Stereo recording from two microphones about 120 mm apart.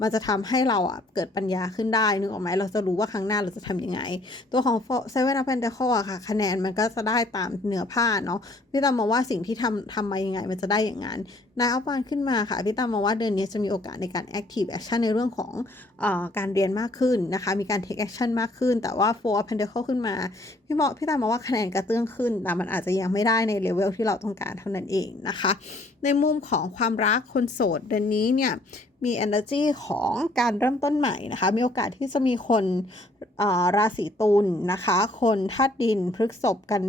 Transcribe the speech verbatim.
มันจะทำให้เราอ่ะเกิดปัญญาขึ้นได้นึกออกไหมเราจะรู้ว่าครั้งหน้าเราจะทำยังไงตัวของ Seven of Pentacles อะค่ะคะแนนมันก็จะได้ตามเนื้อผ้าเนาะพี่ตามมองว่าสิ่งที่ทำทำมายังไงมันจะได้อย่างนั้นนายอัพวันขึ้นมาค่ะพี่ตามมองว่าเดือนนี้จะมีโอกาสในการ active action ในเรื่องของเอ่อการเรียนมากขึ้นนะคะมีการ take action มากขึ้นแต่ว่า Four of Pentacles ขึ้นมาพี่บอกพี่ตามมองว่าคะแนนกระเตื้องขึ้นแต่มันอาจจะยังไม่ได้ในเลเวลที่เราต้องการเท่านั้นเองนะคะในมุมของความรักคนโสดเดือนนี้เนี่ยมี energy ของการเริ่มต้นใหม่นะคะมีโอกาสที่จะมีคนราศีตุลนะคะคนธาตุดินพฤษภกัน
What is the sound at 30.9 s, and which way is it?
Speech, 40° left (ahead or behind).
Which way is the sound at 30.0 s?
5° left (ahead or behind).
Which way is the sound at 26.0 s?
75° left (ahead or behind).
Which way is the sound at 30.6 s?
20° left (ahead or behind).